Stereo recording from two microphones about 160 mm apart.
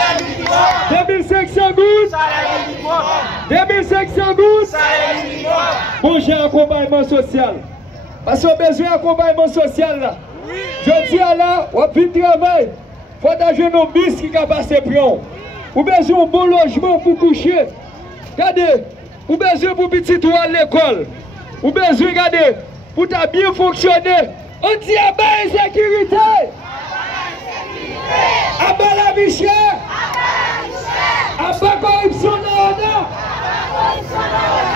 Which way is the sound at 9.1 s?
60° right (ahead or behind).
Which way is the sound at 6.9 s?
80° right.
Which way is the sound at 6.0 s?
45° right (ahead or behind).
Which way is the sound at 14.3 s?
55° right (ahead or behind).